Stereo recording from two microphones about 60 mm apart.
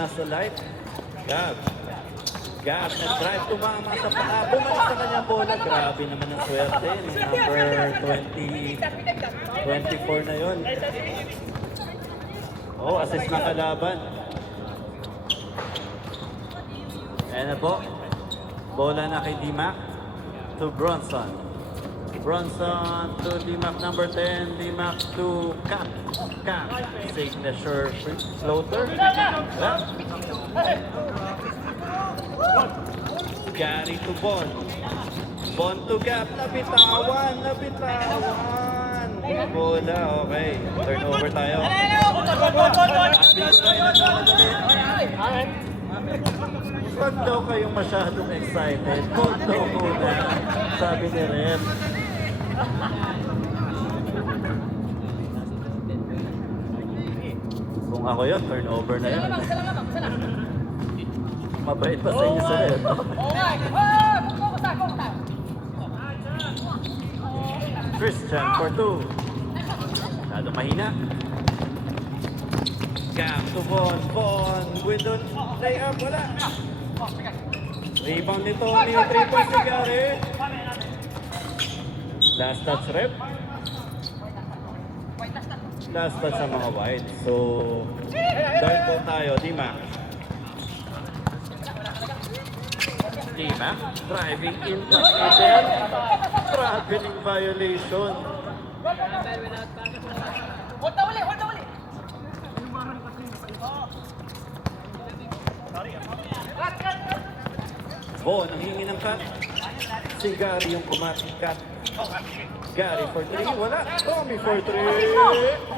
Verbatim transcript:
So light, Gab. Gab, nag-drive tumama sa paa. Bumalik sa kanya bola. Grabe naman ang swerte. Number twenty, twenty-four na yun. Oh, assist na kalaban. Ayan na po. Bola na kay D-Mac to Bronson. Bronson to D-Mac number ten. D-Mac to Cap. Cap. Signature floater. Yeah. Gary to Bon. Bon to Gap. Nabitawan. Nabitawan. Bola. Okay. Turnover tayo. Huwag daw kayong masyadong excited. Hold daw muna. Sabi ni Rem. Kung ako yun, turnover na yun. Mabait pa sa inyo sa Rem. Christian for two. Masyado mahina. Gap to Bon. Bon with the layup. Wala. Rebound ni Tony. three points ni Gary. Last touch rep. Last touch sa mga white. So, dart po tayo. D-Mac. D-Mac. Driving in the middle. Traveling violation. Hold na uli! Hold na uli! Bon, ang hingi ng cut. Si Gary yung kumakat. Gary for three, wala. Tommy for three.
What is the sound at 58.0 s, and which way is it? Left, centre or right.
Speech, right.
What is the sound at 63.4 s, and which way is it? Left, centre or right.
Speech, centre.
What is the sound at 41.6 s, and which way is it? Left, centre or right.
Speech, centre.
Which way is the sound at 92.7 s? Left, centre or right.
Centre.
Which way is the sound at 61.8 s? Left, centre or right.
Right.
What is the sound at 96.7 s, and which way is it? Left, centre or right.
Speech, right.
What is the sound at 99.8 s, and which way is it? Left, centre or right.
Basketball bounce, left.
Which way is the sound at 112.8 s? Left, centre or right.
Left.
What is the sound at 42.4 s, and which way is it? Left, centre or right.
Speech, left.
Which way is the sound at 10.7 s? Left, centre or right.
Left.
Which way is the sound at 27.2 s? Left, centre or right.
Right.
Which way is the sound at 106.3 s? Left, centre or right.
Centre.